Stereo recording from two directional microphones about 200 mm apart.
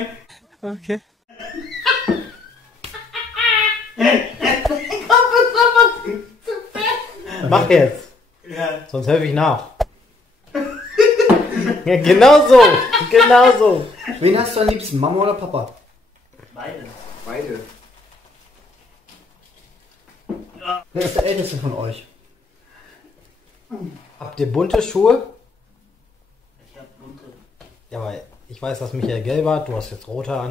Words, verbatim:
Okay. Mach jetzt. Ja. Sonst helfe ich nach. Ja, genau so. Genau so. Wen hast du am liebsten? Mama oder Papa? Beide. Beide. Ja. Wer ist der Älteste von euch? Habt ihr bunte Schuhe? Ich hab bunte. Ja, aber ich weiß, dass Michael gelb hat. Du hast jetzt rote an.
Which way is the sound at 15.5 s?
30° right (ahead or behind).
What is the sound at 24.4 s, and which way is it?
Speech, 5° left (ahead or behind).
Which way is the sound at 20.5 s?
Centre (ahead or behind).